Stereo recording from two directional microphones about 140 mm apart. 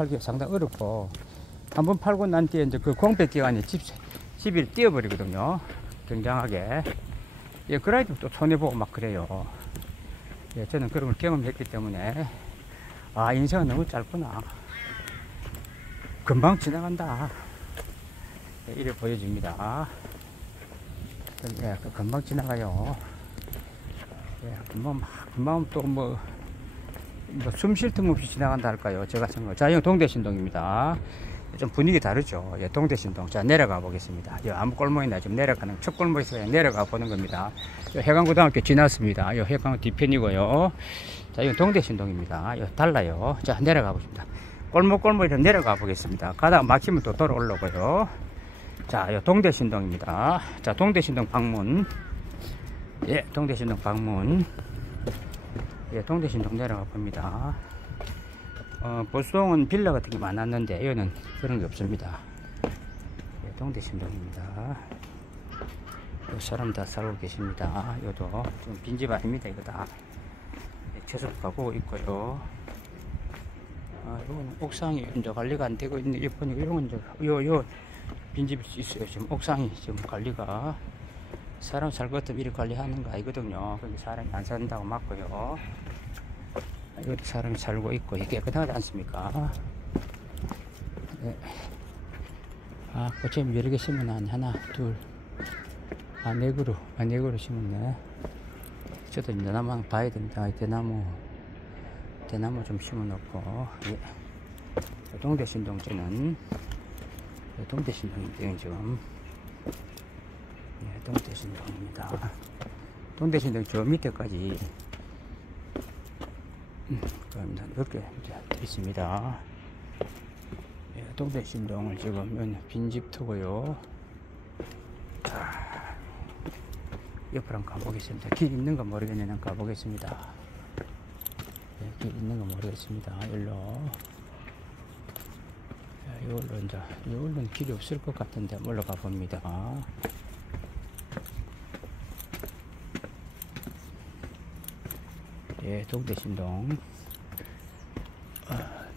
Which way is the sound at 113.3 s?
20° right (ahead or behind).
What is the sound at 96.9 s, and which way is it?
Speech, 5° right (ahead or behind).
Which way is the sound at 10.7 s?
15° right (ahead or behind).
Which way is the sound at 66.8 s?
15° right (ahead or behind).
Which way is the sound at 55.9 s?
15° right (ahead or behind).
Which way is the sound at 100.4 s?
15° right (ahead or behind).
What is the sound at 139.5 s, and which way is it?
Speech, 5° left (ahead or behind).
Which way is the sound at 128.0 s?
25° right (ahead or behind).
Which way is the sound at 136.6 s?
10° right (ahead or behind).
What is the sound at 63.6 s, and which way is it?
Speech, 20° right (ahead or behind).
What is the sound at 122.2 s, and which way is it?
Speech, centre (ahead or behind).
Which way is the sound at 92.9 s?
5° right (ahead or behind).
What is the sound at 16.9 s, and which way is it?
Speech, 5° right (ahead or behind).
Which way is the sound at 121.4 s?
25° right (ahead or behind).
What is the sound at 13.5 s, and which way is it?
Speech, 5° right (ahead or behind).